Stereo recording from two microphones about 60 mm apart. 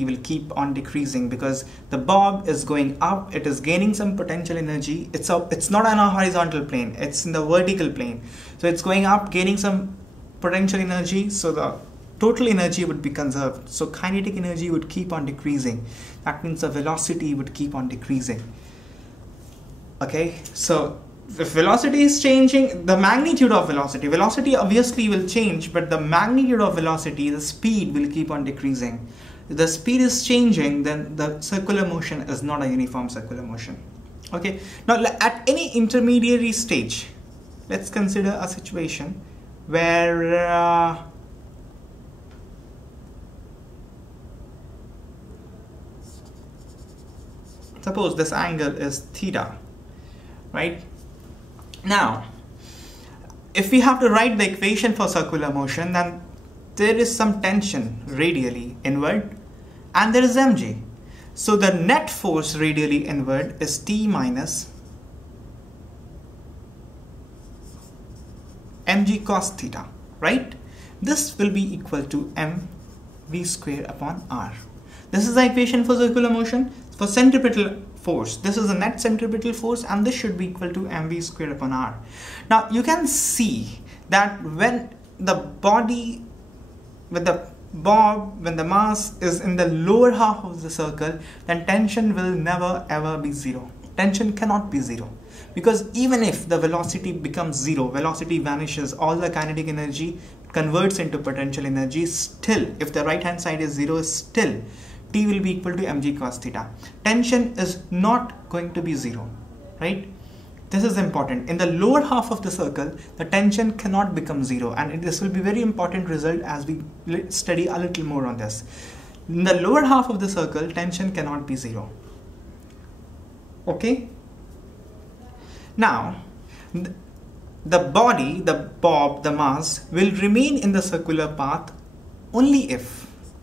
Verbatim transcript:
will keep on decreasing because the bob is going up, it is gaining some potential energy. It's a, it's not on a horizontal plane, it's in the vertical plane. So it's going up, gaining some potential energy, so the total energy would be conserved. So kinetic energy would keep on decreasing. That means the velocity would keep on decreasing. Okay, so if velocity is changing, the magnitude of velocity, velocity obviously will change, but the magnitude of velocity, the speed will keep on decreasing. If the speed is changing, then the circular motion is not a uniform circular motion. Okay, now at any intermediary stage, let's consider a situation where uh, suppose this angle is theta, right? Now, if we have to write the equation for circular motion, then there is some tension radially inward and there is mg. So the net force radially inward is T minus mg cos theta, right? This will be equal to mv square upon r. This is the equation for circular motion. For centripetal force, this is the net centripetal force, and this should be equal to mv square upon r. Now you can see that when the body, with the bob, when the mass is in the lower half of the circle, then tension will never ever be zero. Tension cannot be zero, because even if the velocity becomes zero, velocity vanishes, all the kinetic energy converts into potential energy, still if the right hand side is zero, still T will be equal to mg cos theta. Tension is not going to be zero, right? This is important. In the lower half of the circle, the tension cannot become zero, and this will be very important result as we study a little more on this. In the lower half of the circle, tension cannot be zero. Okay? Now, the body, the bob, the mass will remain in the circular path only if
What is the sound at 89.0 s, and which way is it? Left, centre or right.
Speech, centre.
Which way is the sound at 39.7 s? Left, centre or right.
Centre.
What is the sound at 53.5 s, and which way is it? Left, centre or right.
A woman's voice, centre.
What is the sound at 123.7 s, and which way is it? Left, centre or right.
Speech, centre.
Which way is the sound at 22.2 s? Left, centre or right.
Centre.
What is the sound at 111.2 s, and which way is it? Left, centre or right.
Speech, centre.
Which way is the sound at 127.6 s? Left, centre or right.
Centre.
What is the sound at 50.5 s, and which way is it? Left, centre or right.
A woman's voice, centre.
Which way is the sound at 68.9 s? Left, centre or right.
Centre.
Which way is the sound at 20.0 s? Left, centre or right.
Centre.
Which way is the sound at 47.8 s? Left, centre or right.
Centre.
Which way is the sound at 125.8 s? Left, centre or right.
Centre.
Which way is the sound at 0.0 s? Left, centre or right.
Centre.